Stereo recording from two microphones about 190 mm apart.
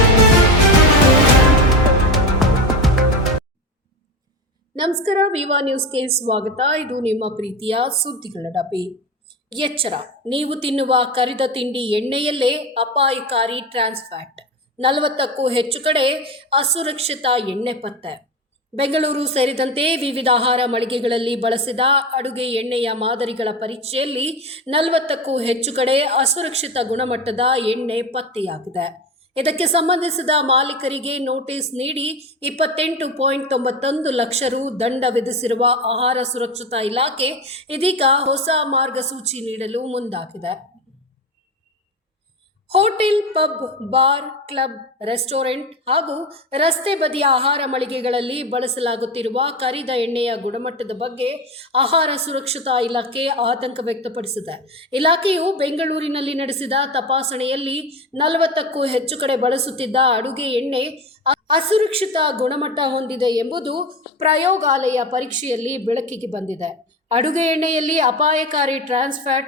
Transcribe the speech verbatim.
ನಮಸ್ಕಾರ, ವಿವಾ ನ್ಯೂಸ್ಗೆ ಸ್ವಾಗತ. ಇದು ನಿಮ್ಮ ಪ್ರೀತಿಯ ಸುದ್ದಿಗಳ ಡಬ್ಬಿ. ಎಚ್ಚರ, ನೀವು ತಿನ್ನುವ ಕರಿದ ತಿಂಡಿ ಎಣ್ಣೆಯಲ್ಲೇ ಅಪಾಯಕಾರಿ ಟ್ರಾನ್ಸ್ಫ್ಯಾಟ್. ನಲವತ್ತಕ್ಕೂ ಹೆಚ್ಚು ಕಡೆ ಅಸುರಕ್ಷಿತ ಎಣ್ಣೆ ಪತ್ತೆ. ಬೆಂಗಳೂರು ಸೇರಿದಂತೆ ವಿವಿಧ ಆಹಾರ ಮಳಿಗೆಗಳಲ್ಲಿ ಬಳಸಿದ ಅಡುಗೆ ಎಣ್ಣೆಯ ಮಾದರಿಗಳ ಪರೀಕ್ಷೆಯಲ್ಲಿ ನಲವತ್ತಕ್ಕೂ ಹೆಚ್ಚು ಕಡೆ ಅಸುರಕ್ಷಿತ ಗುಣಮಟ್ಟದ ಎಣ್ಣೆ ಪತ್ತೆಯಾಗಿದೆ. ಇದಕ್ಕೆ ಸಂಬಂಧಿಸಿದ ಮಾಲೀಕರಿಗೆ ನೋಟಿಸ್ ನೀಡಿ ಇಪ್ಪತ್ತೆಂಟು ಪಾಯಿಂಟ್ ತೊಂಬತ್ತೊಂದು ಲಕ್ಷ ರು ದಂಡ ವಿಧಿಸಿರುವ ಆಹಾರ ಸುರಕ್ಷತಾ ಇಲಾಖೆ ಇದೀಗ ಹೊಸ ಮಾರ್ಗಸೂಚಿ ನೀಡಲು ಮುಂದಾಗಿದೆ. Hotel, pub, bar, club, restaurant ಹಾಗೂ ರಸ್ತೆ ಬದಿಯ ಆಹಾರ ಮಳಿಗೆಗಳಲ್ಲಿ ಬಳಸಲಾಗುತ್ತಿರುವ ಕರಿದ ಎಣ್ಣೆಯ ಗುಣಮಟ್ಟದ ಬಗ್ಗೆ ಆಹಾರ ಸುರಕ್ಷತಾ ಇಲಾಖೆ ಆತಂಕ ವ್ಯಕ್ತಪಡಿಸಿದೆ. ಇಲಾಖೆಯು ಬೆಂಗಳೂರಿನಲ್ಲಿ ನಡೆಸಿದ ತಪಾಸಣೆಯಲ್ಲಿ ನಲವತ್ತಕ್ಕೂ ಹೆಚ್ಚು ಕಡೆ ಬಳಸುತ್ತಿದ್ದ ಅಡುಗೆ ಎಣ್ಣೆ ಅಸುರಕ್ಷಿತ ಗುಣಮಟ್ಟ ಹೊಂದಿದೆ ಎಂಬುದು ಪ್ರಯೋಗಾಲಯ ಪರೀಕ್ಷೆಯಲ್ಲಿ ಬೆಳಕಿಗೆ ಬಂದಿದೆ. ಅಡುಗೆ ಎಣ್ಣೆಯಲ್ಲಿ ಅಪಾಯಕಾರಿ ಟ್ರಾನ್ಸ್ಫ್ಯಾಟ್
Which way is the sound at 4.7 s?
30° right (ahead or behind).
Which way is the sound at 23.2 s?
30° right (ahead or behind).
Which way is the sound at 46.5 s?
30° right (ahead or behind).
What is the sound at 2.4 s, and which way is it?
Music, centre (ahead or behind).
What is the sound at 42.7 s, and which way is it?
A woman's voice, 30° right (ahead or behind).